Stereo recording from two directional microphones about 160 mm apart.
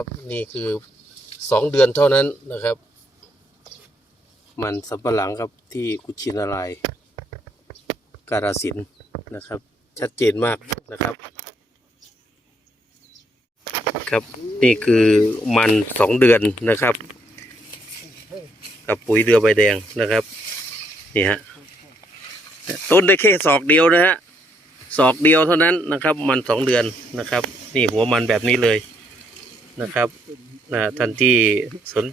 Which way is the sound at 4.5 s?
15° left (ahead or behind).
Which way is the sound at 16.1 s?
15° left (ahead or behind).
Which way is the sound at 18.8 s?
10° left (ahead or behind).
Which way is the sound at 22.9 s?
10° left (ahead or behind).